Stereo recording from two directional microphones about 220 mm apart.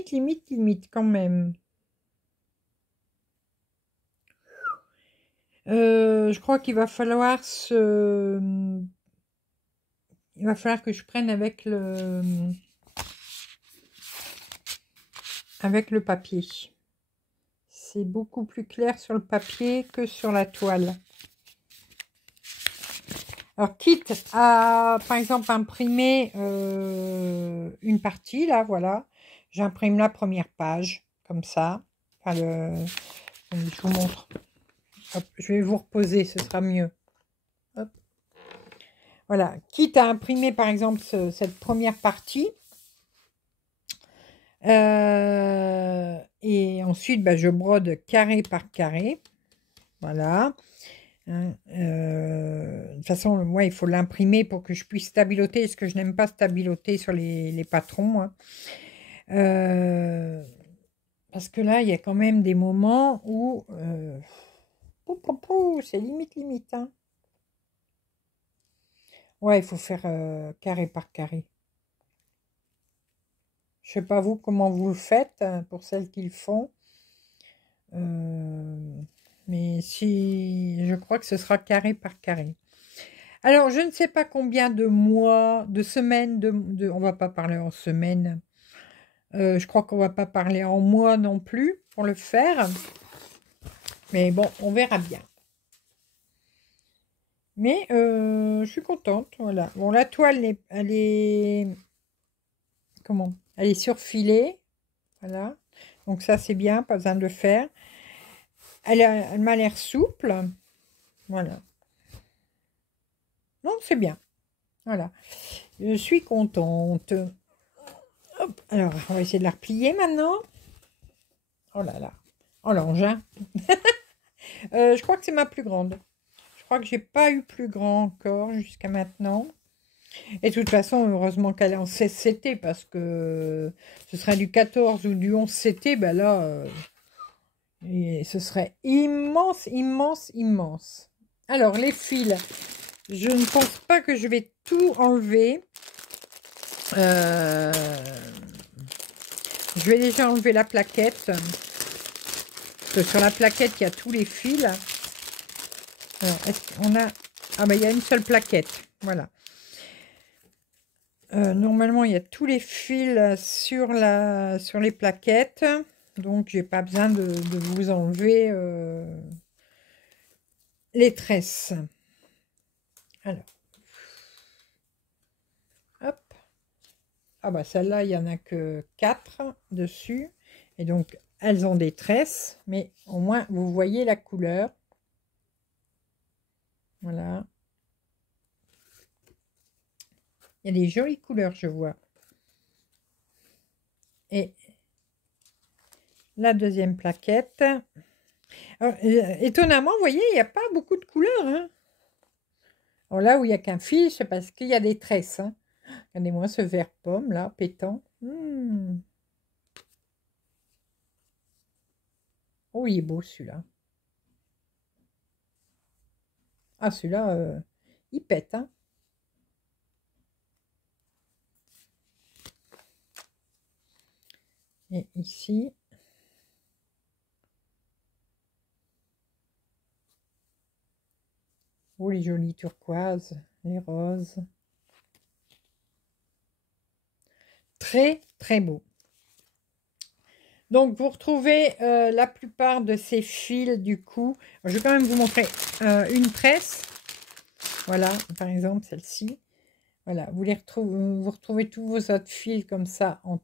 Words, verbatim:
limite, limite quand même. Euh, je crois qu'il va falloir se... Il va falloir que je prenne avec le... avec le papier. C'est beaucoup plus clair sur le papier que sur la toile. Alors, quitte à, par exemple, imprimer euh, une partie, là, voilà. J'imprime la première page, comme ça. Enfin, le... je vous montre. Hop, je vais vous reposer, ce sera mieux. Hop. Voilà, quitte à imprimer, par exemple, ce, cette première partie. Euh, et ensuite, bah, je brode carré par carré. Voilà. Hein, euh, de toute façon, moi, il faut l'imprimer pour que je puisse stabiloter, parce que je n'aime pas stabiloter sur les, les patrons. Hein. Euh, parce que là, il y a quand même des moments où euh, c'est limite, limite. Hein. Ouais, il faut faire euh, carré par carré. Je sais pas vous comment vous le faites, pour celles qui le font. Euh, mais si, je crois que ce sera carré par carré. Alors, je ne sais pas combien de mois, de semaines, de, de on va pas parler en semaines. Euh, je crois qu'on va pas parler en mois non plus pour le faire. Mais bon, on verra bien. Mais euh, je suis contente, voilà. Bon, la toile, est, elle est... Comment ? Elle est surfilée, voilà. Donc ça, c'est bien, pas besoin de le faire. Elle, a, elle m'a l'air souple, voilà. Non, c'est bien, voilà. Je suis contente. Hop. Alors, on va essayer de la replier maintenant. Oh là là, oh l'engin. euh, je crois que c'est ma plus grande. Je crois que j'ai pas eu plus grand encore jusqu'à maintenant. Et de toute façon, heureusement qu'elle est en seize C T, parce que ce serait du quatorze ou du onze C T, ben là, euh, et ce serait immense, immense, immense. Alors, les fils, je ne pense pas que je vais tout enlever. Euh, je vais déjà enlever la plaquette, parce que sur la plaquette, il y a tous les fils. Alors, est-ce qu'on a... Ah ben, il y a une seule plaquette, voilà. Euh, normalement, il y a tous les fils sur, la, sur les plaquettes. Donc, j'ai pas besoin de, de vous enlever euh, les tresses. Alors. Hop. Ah bah, celle-là, il n'y en a que quatre dessus. Et donc, elles ont des tresses. Mais au moins, vous voyez la couleur. Voilà. Il y a des jolies couleurs, je vois. Et la deuxième plaquette. Alors, euh, étonnamment, vous voyez, il n'y a pas beaucoup de couleurs. Hein. Alors là où il n'y a qu'un fil, c'est parce qu'il y a des tresses. Hein. Regardez-moi ce vert pomme, là, pétant. Mmh. Oh, il est beau, celui-là. Ah, celui-là, euh, il pète, hein. Et ici, oh les jolies turquoises, les roses. Très très beau. Donc vous retrouvez euh, la plupart de ces fils du coup. Je vais quand même vous montrer euh, une tresse. Voilà, par exemple celle-ci. Voilà, vous les retrouvez, vous retrouvez tous vos autres fils comme ça en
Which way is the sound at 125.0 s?
35° left (ahead or behind).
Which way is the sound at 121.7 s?
30° left (ahead or behind).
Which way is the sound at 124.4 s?
35° left (ahead or behind).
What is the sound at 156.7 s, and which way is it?
Speech, 50° left (ahead or behind).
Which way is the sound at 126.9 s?
40° left (ahead or behind).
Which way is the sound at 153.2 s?
40° left (ahead or behind).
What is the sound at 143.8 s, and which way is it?
Speech, 45° left (ahead or behind).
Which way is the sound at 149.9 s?
40° left (ahead or behind).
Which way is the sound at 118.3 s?
40° left (ahead or behind).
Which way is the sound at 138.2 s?
20° left (ahead or behind).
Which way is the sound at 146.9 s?
45° left (ahead or behind).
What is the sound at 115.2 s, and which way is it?
Speech, 25° left (ahead or behind).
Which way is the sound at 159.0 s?
45° left (ahead or behind).